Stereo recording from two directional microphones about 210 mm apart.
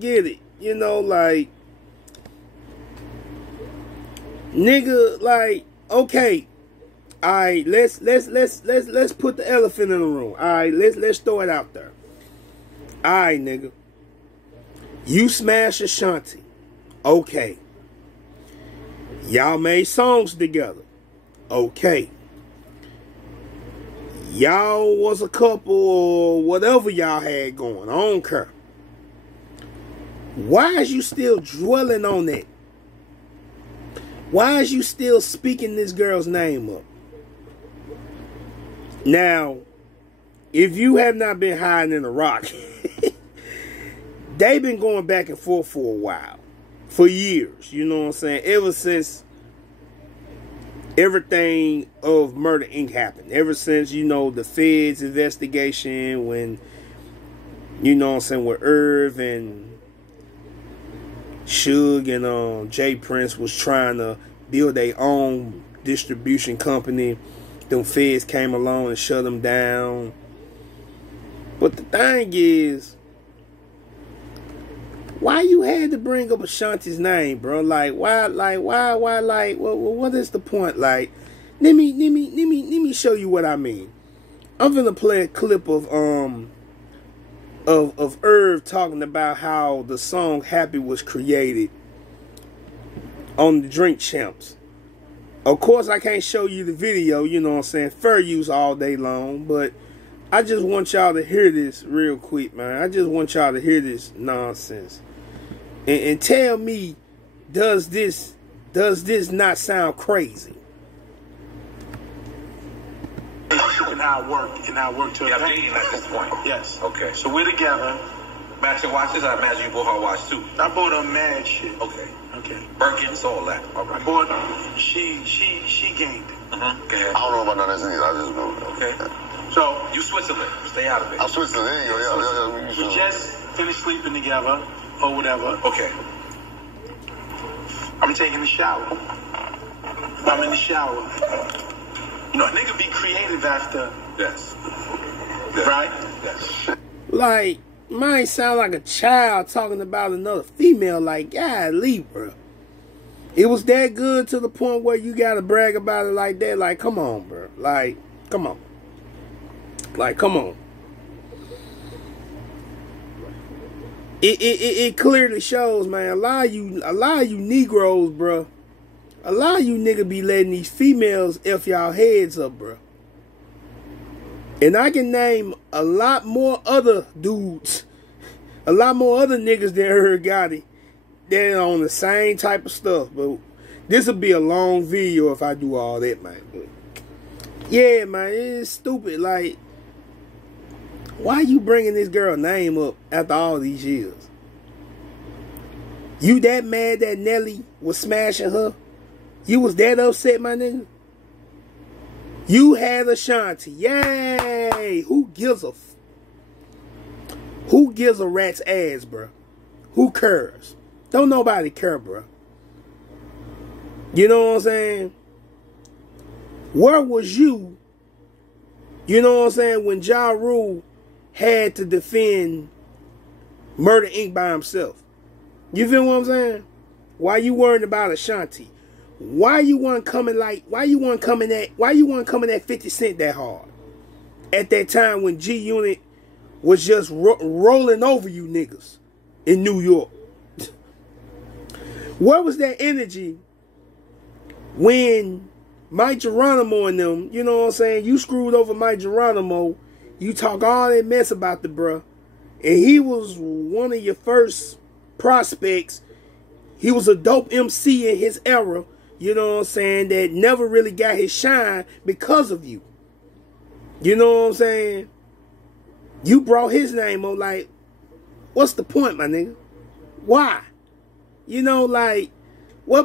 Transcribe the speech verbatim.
get it. You know, like, nigga, like, okay, all right, let's let's let's let's let's put the elephant in the room. All right, let's let's throw it out there. All right, nigga, you smash Ashanti, okay. Y'all made songs together, okay. Y'all was a couple or whatever y'all had going. I don't care. Why is you still dwelling on that? Why is you still speaking this girl's name up? Now, if you have not been hiding in the rock, they've been going back and forth for a while. For years. You know what I'm saying? Ever since everything of Murder Incorporated happened. Ever since, you know, the Feds investigation, when, you know what I'm saying, with Irv and Suge and um, Jay Prince was trying to build their own distribution company. Them Feds came along and shut them down. But the thing is, why you had to bring up Ashanti's name, bro? Like, why, like, why, why, like, well, what is the point? Like, let me, let me, let me, let me show you what I mean. I'm gonna play a clip of, um, of, of Irv talking about how the song Happy was created on the Drink Champs. Of course, I can't show you the video, you know what I'm saying? Fair use all day long, but I just want y'all to hear this real quick, man. I just want y'all to hear this nonsense. And, and tell me, does this does this not sound crazy? And our work, and our work to yeah, I'm dating at this point. Yes. Okay. So we're together. Matching watches. I imagine you bought her watch too. I bought her mad shit. Okay. Okay. Birkins, all that. All right. I bought her. She she she gained it. Mm-hmm. Okay. I don't know about none of this either. I just know. Okay. Yeah. So you Switzerland. Stay out of it. I'm Switzerland. There you go. Yeah, yeah, yeah. We just finished sleeping together or whatever. Okay. I'm taking the shower. I'm in the shower. You know, a nigga be creative after. Yes. yes. Right? Yes. Like, mine sound like a child talking about another female. Like, golly, bro. It was that good to the point where you gotta brag about it like that. Like, come on, bro. Like, come on. Like, come on. It, it, it, it clearly shows, man. A lot of you, a lot of you Negroes, bro. A lot of you niggas be letting these females F y'all heads up, bro. And I can name a lot more other dudes, a lot more other niggas than Irv Gotti that are on the same type of stuff. But this will be a long video if I do all that, man. But yeah, man, it's stupid. Like, why you bringing this girl name up after all these years? You that mad that Nelly was smashing her? You was that upset, my nigga? You had Ashanti. Yay! Who gives a f Who gives a rat's ass, bro? Who cares? Don't nobody care, bro. You know what I'm saying? Where was you, you know what I'm saying, when Ja Rule had to defend Murder Incorporated by himself? You feel what I'm saying? Why you worrying about Ashanti? Why you weren't coming like, why you weren't coming at, why you weren't coming at fifty cent that hard? At that time when G Unit was just ro rolling over you niggas in New York. Where was that energy when Mike Geronimo and them, you know what I'm saying, you screwed over Mike Geronimo, you talk all that mess about the bruh, and he was one of your first prospects. He was a dope M C in his era, you know what I'm saying, that never really got his shine because of you. You know what I'm saying? You brought his name on. Like, what's the point, my nigga? Why? You know, like,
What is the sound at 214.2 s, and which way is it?
A man's voice, 30° left (ahead or behind).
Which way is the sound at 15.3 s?
30° left (ahead or behind).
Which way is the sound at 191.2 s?
35° left (ahead or behind).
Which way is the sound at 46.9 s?
30° left (ahead or behind).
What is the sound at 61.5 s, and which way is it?
Speech, 30° left (ahead or behind).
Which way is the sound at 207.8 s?
30° left (ahead or behind).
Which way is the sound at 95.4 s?
30° left (ahead or behind).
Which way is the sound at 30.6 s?
35° left (ahead or behind).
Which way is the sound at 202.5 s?
30° left (ahead or behind).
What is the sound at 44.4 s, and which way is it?
Speech, 30° left (ahead or behind).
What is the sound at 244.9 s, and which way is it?
A man's voice, 30° left (ahead or behind).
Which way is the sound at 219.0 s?
30° left (ahead or behind).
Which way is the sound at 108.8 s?
30° left (ahead or behind).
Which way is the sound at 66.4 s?
30° left (ahead or behind).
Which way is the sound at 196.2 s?
30° left (ahead or behind).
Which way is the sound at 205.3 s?
30° left (ahead or behind).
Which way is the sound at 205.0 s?
15° left (ahead or behind).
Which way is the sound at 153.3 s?
30° left (ahead or behind).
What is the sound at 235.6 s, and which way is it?
A man's voice, 30° left (ahead or behind).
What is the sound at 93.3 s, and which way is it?
Speech, 30° left (ahead or behind).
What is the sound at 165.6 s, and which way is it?
A man's voice, 35° left (ahead or behind).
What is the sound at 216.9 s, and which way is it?
A man's voice, 30° left (ahead or behind).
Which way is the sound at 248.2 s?
30° left (ahead or behind).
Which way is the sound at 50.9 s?
30° left (ahead or behind).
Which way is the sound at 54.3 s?
30° left (ahead or behind).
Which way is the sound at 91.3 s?
30° left (ahead or behind).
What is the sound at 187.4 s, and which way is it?
Speech, 30° left (ahead or behind).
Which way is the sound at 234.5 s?
30° left (ahead or behind).